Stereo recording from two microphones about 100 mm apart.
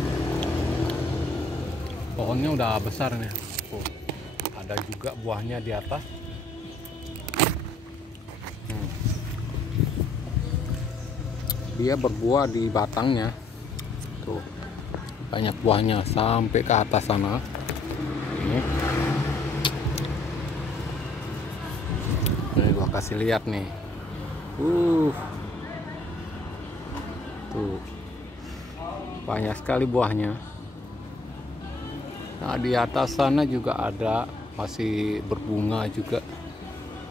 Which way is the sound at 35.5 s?
10° left (ahead or behind).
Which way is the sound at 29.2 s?
15° left (ahead or behind).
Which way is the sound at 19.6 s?
55° left (ahead or behind).